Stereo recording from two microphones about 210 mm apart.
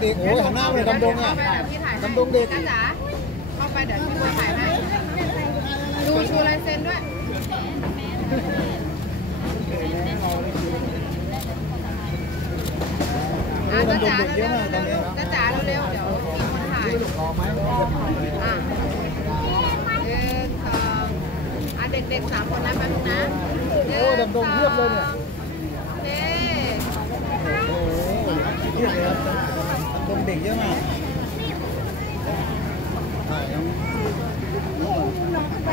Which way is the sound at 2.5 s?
55° left (ahead or behind).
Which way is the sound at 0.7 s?
50° left (ahead or behind).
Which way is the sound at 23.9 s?
55° left (ahead or behind).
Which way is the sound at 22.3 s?
55° left (ahead or behind).